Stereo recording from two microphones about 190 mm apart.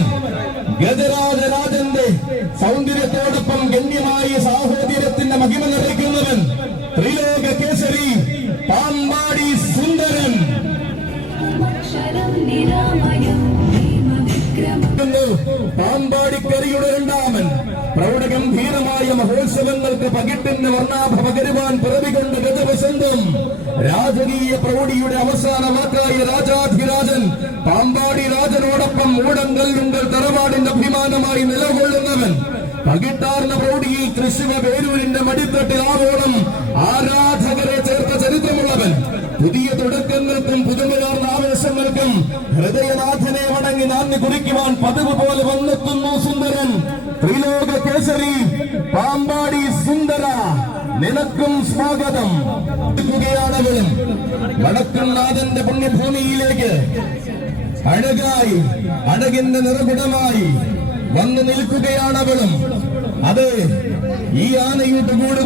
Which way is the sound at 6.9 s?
35° right (ahead or behind).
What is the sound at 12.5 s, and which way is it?
Music, 35° right (ahead or behind).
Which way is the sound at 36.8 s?
55° right (ahead or behind).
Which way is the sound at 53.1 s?
55° right (ahead or behind).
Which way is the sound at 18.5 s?
55° right (ahead or behind).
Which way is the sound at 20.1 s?
55° right (ahead or behind).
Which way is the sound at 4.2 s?
35° right (ahead or behind).